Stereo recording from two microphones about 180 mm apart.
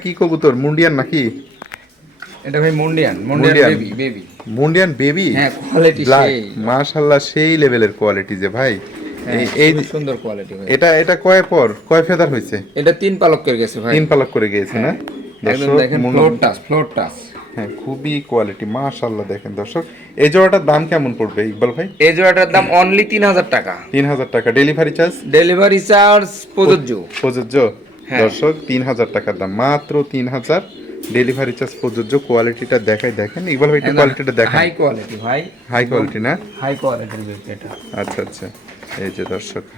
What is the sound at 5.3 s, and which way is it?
A man's voice, 50° right (ahead or behind).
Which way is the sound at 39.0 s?
10° left (ahead or behind).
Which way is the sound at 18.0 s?
10° left (ahead or behind).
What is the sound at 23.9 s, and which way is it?
Speech, 10° left (ahead or behind).